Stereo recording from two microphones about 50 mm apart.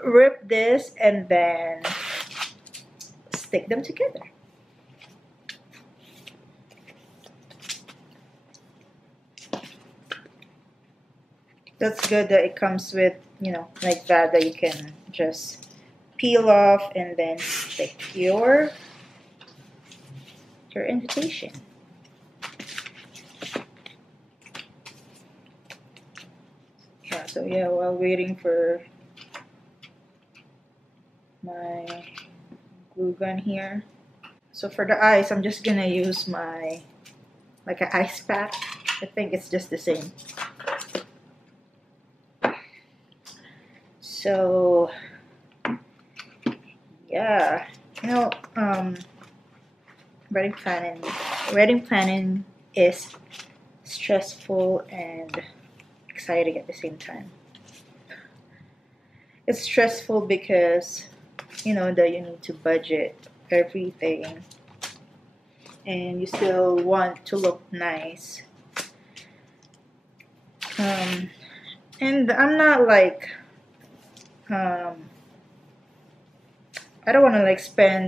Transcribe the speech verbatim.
rip this and then stick them together. That's good that it comes with, you know, like that, that you can just peel off and then stick your, your invitation. Yeah, so yeah, while waiting for my glue gun here. So for the eyes, I'm just gonna use my, like an ice pack. I think it's just the same. So, yeah, you know, um, wedding planning, wedding planning is stressful and exciting at the same time. It's stressful because, you know, that you need to budget everything and you still want to look nice. Um, and I'm not like, Um, I don't want to like spend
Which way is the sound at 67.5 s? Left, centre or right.
Centre.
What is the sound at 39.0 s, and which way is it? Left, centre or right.
Speech, centre.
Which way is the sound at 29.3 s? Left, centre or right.
Centre.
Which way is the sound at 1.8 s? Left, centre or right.
Centre.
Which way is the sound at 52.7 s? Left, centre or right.
Centre.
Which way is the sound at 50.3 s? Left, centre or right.
Centre.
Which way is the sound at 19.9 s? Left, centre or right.
Centre.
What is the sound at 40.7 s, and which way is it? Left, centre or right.
Dishes, left.